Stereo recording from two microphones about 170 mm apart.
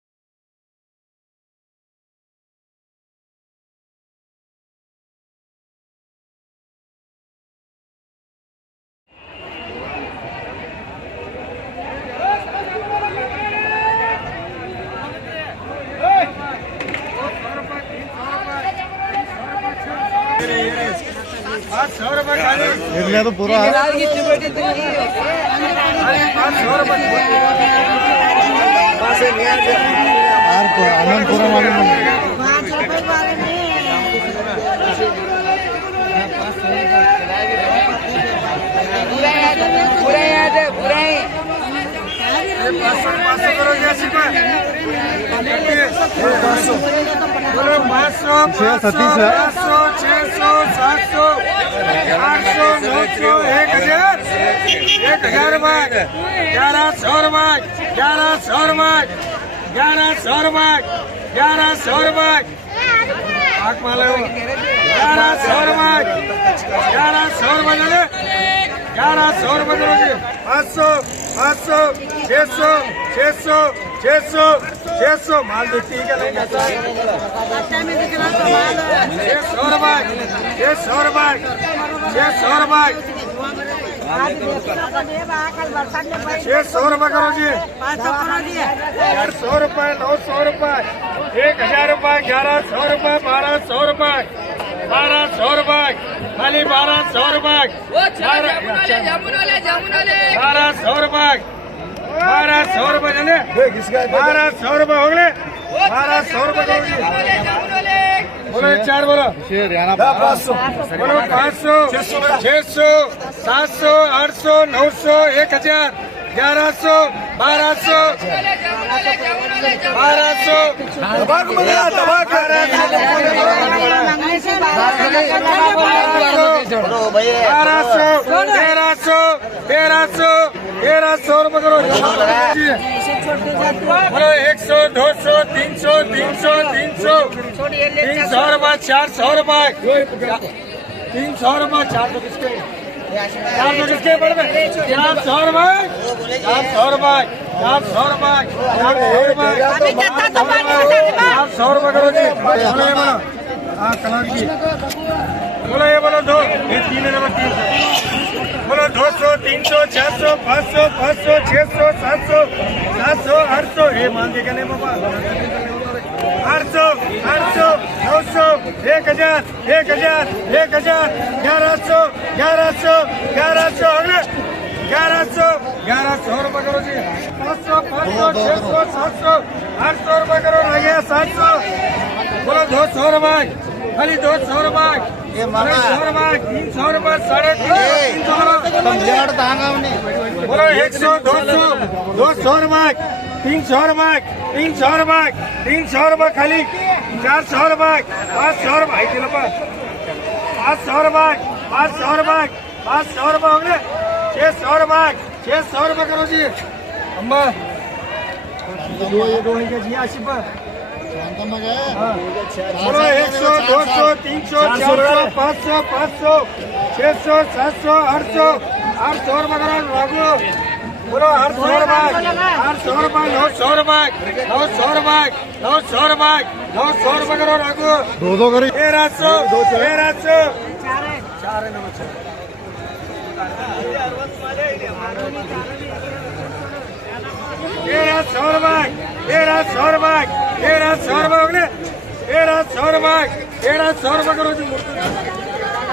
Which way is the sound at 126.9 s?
5° left (ahead or behind).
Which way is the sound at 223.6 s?
15° right (ahead or behind).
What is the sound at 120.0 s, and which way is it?
A man's voice, 20° right (ahead or behind).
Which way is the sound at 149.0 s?
10° left (ahead or behind).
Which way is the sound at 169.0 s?
15° right (ahead or behind).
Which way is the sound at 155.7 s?
15° right (ahead or behind).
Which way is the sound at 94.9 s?
10° right (ahead or behind).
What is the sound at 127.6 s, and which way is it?
A man's voice, 15° right (ahead or behind).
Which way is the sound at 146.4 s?
Centre (ahead or behind).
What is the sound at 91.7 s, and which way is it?
Speech, 10° right (ahead or behind).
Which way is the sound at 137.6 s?
25° right (ahead or behind).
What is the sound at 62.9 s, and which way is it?
Children playing, 60° left (ahead or behind).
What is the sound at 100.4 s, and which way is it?
A man's voice, 15° right (ahead or behind).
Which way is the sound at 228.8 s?
15° right (ahead or behind).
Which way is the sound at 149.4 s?
5° right (ahead or behind).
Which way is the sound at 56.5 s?
15° right (ahead or behind).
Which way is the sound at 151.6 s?
15° right (ahead or behind).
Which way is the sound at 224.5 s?
20° right (ahead or behind).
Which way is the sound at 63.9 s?
15° right (ahead or behind).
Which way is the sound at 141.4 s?
10° right (ahead or behind).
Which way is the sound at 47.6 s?
20° right (ahead or behind).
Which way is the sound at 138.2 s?
Centre (ahead or behind).